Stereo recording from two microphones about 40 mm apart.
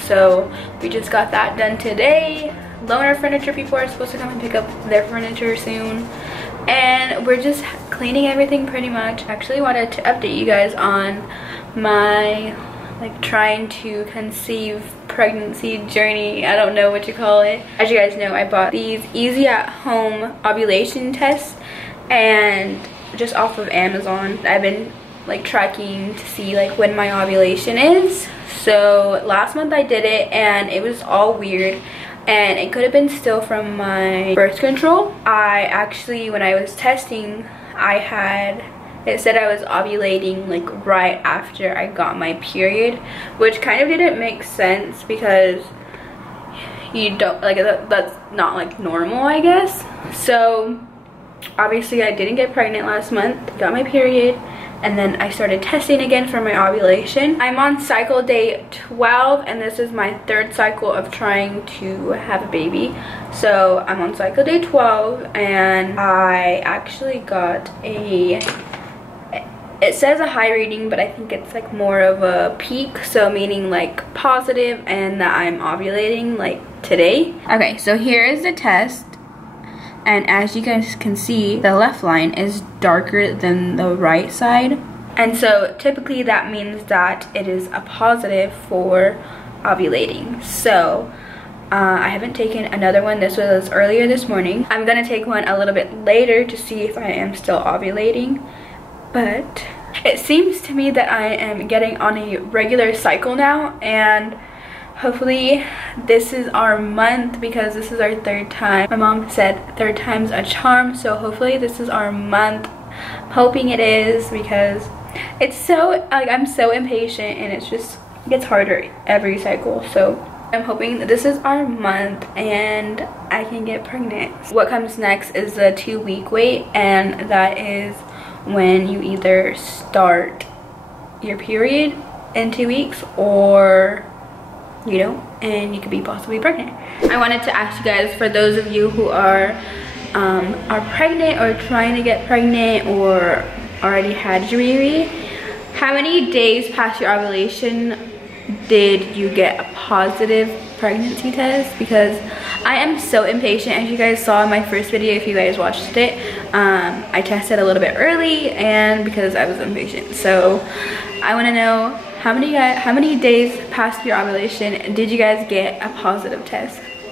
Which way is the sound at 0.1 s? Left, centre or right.
Centre.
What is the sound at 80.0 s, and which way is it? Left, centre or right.
A woman's voice, centre.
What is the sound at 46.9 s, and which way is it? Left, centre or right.
A woman's voice, centre.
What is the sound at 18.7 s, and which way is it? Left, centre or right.
A woman's voice, centre.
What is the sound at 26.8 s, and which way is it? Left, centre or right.
A woman's voice, centre.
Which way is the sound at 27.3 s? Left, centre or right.
Centre.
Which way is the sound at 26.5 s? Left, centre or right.
Right.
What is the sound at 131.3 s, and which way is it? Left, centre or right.
Speech, centre.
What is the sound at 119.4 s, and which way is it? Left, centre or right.
Speech, centre.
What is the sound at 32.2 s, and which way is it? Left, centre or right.
A woman's voice, centre.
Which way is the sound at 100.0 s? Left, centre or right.
Centre.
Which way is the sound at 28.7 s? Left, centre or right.
Centre.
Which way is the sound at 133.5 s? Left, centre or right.
Centre.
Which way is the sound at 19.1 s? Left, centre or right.
Centre.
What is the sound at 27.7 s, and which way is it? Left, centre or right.
A woman's voice, right.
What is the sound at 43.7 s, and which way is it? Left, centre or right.
A woman's voice, centre.